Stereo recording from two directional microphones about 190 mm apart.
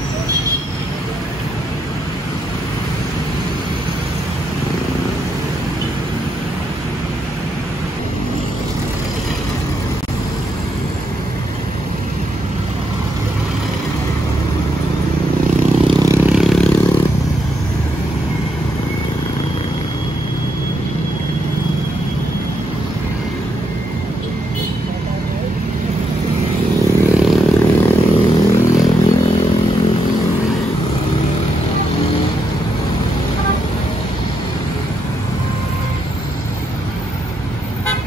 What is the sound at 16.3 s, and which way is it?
Vehicle, 5° left (ahead or behind).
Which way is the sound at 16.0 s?
15° right (ahead or behind).